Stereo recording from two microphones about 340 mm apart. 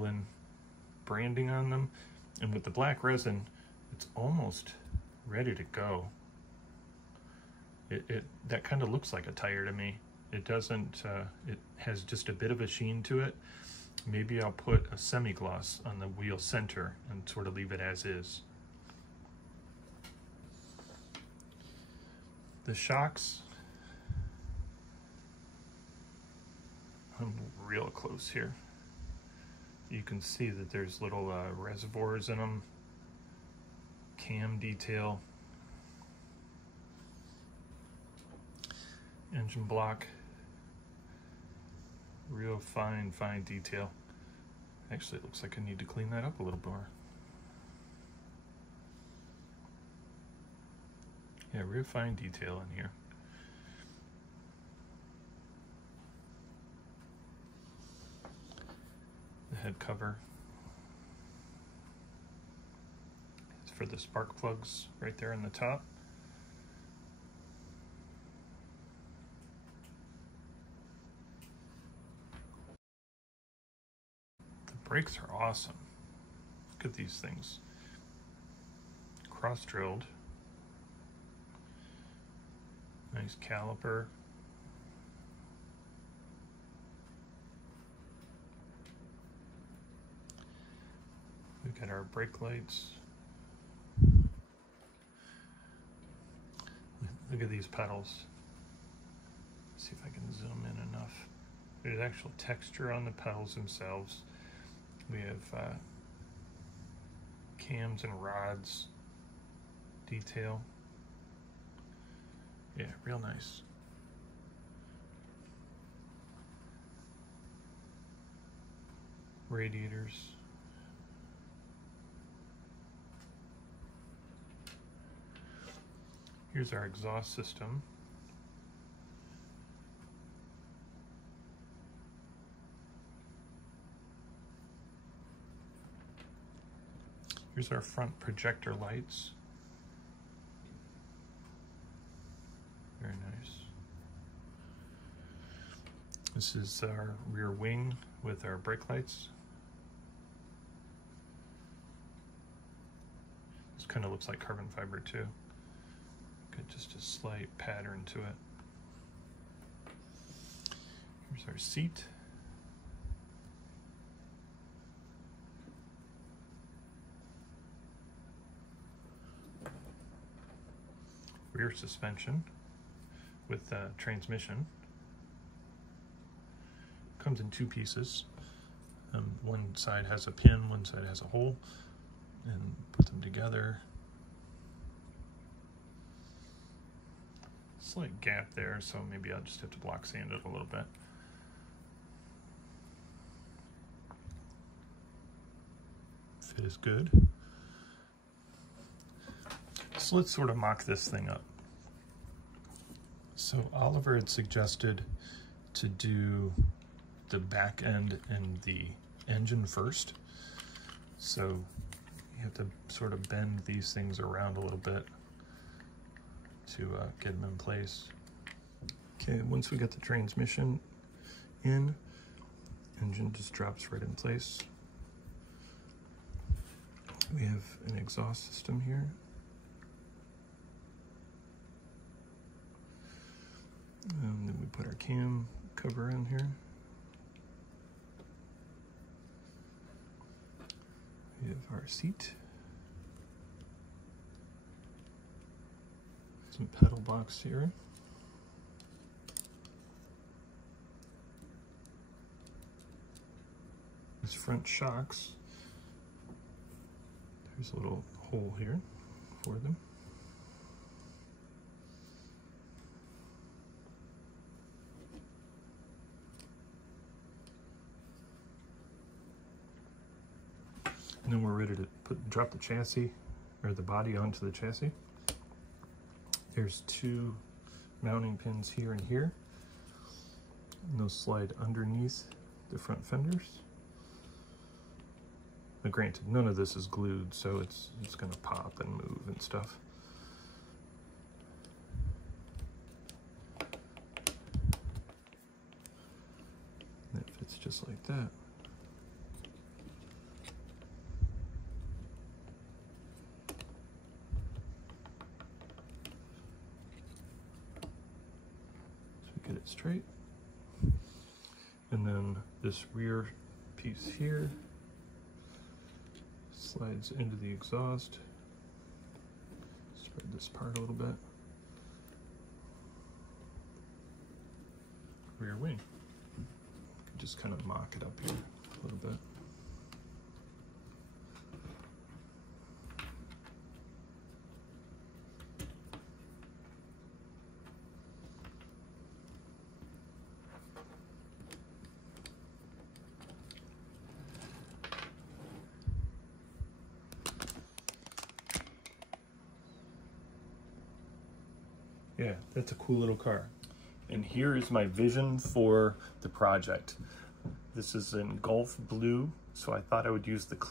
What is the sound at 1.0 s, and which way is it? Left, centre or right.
Speech, centre.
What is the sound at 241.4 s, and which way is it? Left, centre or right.
Speech, centre.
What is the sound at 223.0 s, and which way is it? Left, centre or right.
Speech, centre.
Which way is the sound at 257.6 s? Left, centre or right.
Centre.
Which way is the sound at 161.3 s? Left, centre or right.
Centre.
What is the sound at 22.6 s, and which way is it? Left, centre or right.
Speech, centre.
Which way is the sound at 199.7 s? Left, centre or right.
Centre.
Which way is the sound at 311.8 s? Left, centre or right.
Centre.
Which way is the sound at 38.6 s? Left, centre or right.
Centre.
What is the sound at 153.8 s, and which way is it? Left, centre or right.
Speech, centre.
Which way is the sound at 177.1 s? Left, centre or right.
Centre.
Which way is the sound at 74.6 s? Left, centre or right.
Centre.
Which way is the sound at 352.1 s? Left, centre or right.
Centre.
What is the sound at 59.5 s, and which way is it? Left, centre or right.
Speech, centre.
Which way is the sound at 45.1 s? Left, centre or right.
Centre.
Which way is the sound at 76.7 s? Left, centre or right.
Centre.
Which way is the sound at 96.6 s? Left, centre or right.
Centre.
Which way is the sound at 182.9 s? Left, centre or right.
Centre.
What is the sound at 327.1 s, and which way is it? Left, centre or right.
Speech, centre.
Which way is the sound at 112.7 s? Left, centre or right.
Centre.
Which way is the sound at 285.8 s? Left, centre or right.
Centre.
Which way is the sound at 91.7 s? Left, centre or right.
Centre.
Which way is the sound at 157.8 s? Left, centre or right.
Centre.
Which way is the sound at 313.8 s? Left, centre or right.
Centre.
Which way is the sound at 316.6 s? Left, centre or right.
Centre.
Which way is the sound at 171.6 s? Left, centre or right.
Centre.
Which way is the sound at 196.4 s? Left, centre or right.
Centre.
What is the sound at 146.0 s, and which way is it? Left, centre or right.
Speech, centre.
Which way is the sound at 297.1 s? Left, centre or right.
Centre.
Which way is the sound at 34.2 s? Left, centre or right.
Centre.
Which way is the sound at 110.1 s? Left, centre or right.
Centre.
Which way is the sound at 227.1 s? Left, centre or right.
Centre.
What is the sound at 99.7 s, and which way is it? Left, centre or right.
Speech, centre.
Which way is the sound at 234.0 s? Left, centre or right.
Centre.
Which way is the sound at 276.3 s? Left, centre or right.
Centre.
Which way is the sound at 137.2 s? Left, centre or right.
Centre.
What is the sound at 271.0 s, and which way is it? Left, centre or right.
Speech, centre.